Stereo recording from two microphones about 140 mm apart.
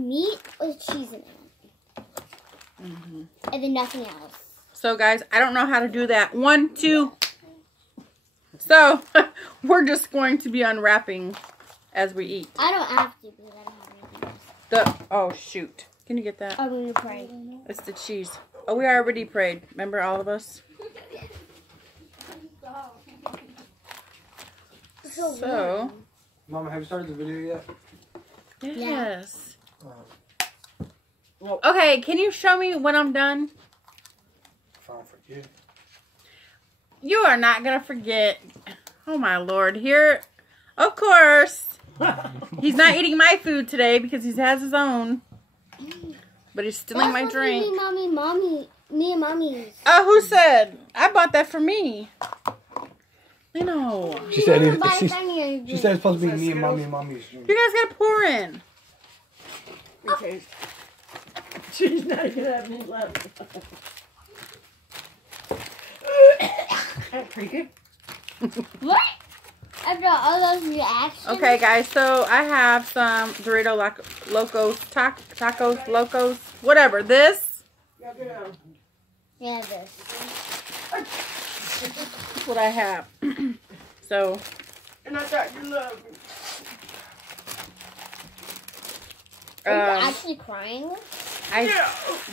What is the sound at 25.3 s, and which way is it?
Speech, centre (ahead or behind).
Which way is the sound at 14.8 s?
15° left (ahead or behind).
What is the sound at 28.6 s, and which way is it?
A woman's voice, centre (ahead or behind).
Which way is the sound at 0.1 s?
30° left (ahead or behind).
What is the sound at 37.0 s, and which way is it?
A woman's voice, 10° right (ahead or behind).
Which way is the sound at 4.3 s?
Centre (ahead or behind).